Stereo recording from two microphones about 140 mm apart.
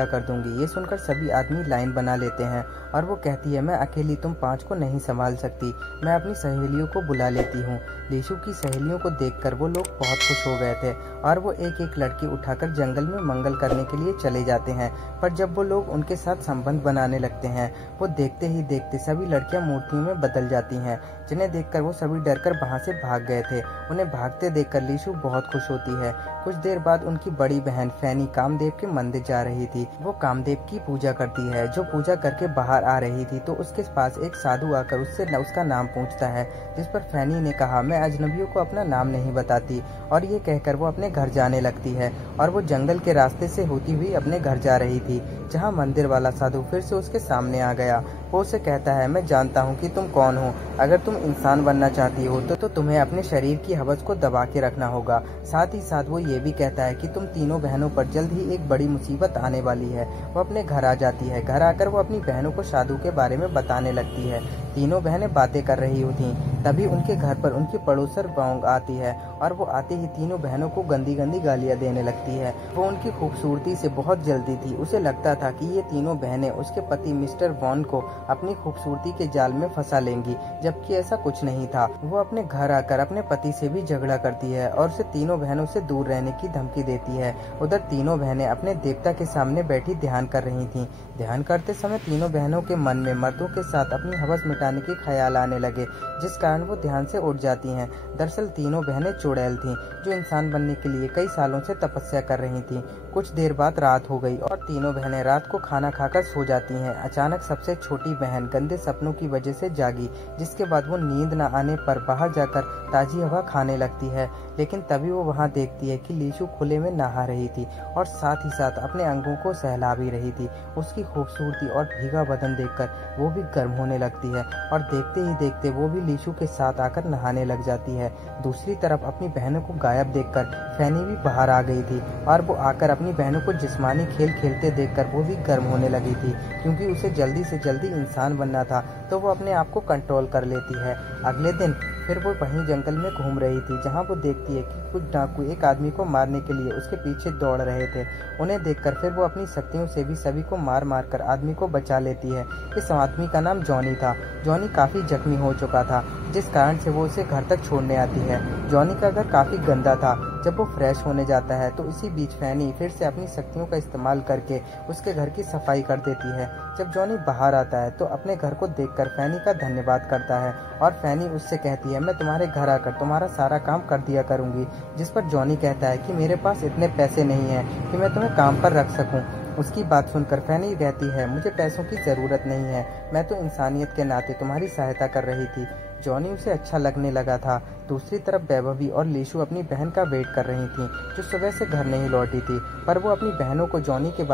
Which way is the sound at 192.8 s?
10° right (ahead or behind).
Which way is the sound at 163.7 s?
10° right (ahead or behind).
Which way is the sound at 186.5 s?
5° right (ahead or behind).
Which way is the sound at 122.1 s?
5° right (ahead or behind).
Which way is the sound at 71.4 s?
25° right (ahead or behind).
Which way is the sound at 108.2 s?
Centre (ahead or behind).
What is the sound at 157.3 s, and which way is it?
Speech, 5° right (ahead or behind).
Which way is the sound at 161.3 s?
25° right (ahead or behind).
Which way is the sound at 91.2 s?
10° right (ahead or behind).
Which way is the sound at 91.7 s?
Centre (ahead or behind).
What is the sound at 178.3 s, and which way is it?
Speech, 10° right (ahead or behind).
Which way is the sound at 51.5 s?
10° right (ahead or behind).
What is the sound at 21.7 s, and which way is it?
Speech, centre (ahead or behind).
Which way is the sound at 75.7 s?
5° right (ahead or behind).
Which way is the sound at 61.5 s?
5° right (ahead or behind).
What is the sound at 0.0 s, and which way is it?
Speech, centre (ahead or behind).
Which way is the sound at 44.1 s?
Centre (ahead or behind).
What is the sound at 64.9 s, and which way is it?
Speech, 10° right (ahead or behind).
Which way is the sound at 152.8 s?
5° right (ahead or behind).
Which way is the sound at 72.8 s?
5° right (ahead or behind).